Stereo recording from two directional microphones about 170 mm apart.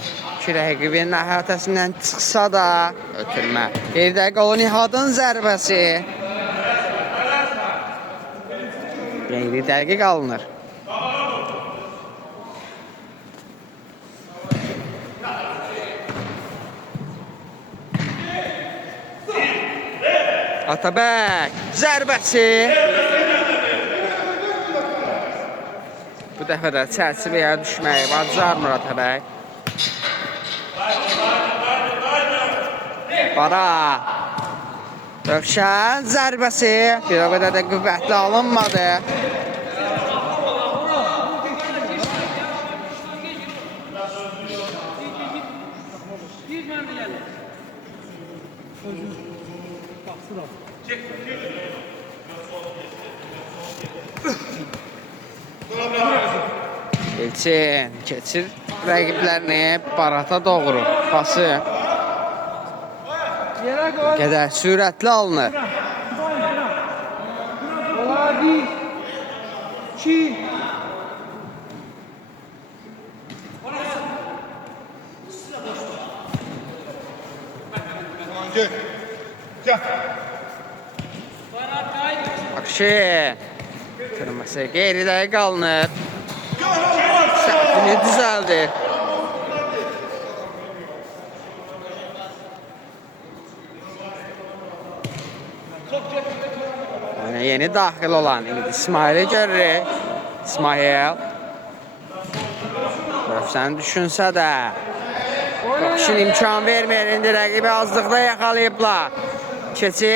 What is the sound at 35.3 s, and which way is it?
Speech, 15° right (ahead or behind).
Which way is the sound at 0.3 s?
15° right (ahead or behind).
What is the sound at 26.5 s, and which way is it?
Speech, 10° right (ahead or behind).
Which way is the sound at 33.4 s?
15° right (ahead or behind).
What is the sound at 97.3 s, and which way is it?
Speech, 15° right (ahead or behind).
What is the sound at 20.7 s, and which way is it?
A man's voice, 10° right (ahead or behind).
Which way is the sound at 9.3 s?
20° right (ahead or behind).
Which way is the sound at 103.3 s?
15° right (ahead or behind).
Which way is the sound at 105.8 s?
15° right (ahead or behind).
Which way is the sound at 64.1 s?
25° right (ahead or behind).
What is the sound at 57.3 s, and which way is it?
Speech, 15° right (ahead or behind).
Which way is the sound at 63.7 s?
10° right (ahead or behind).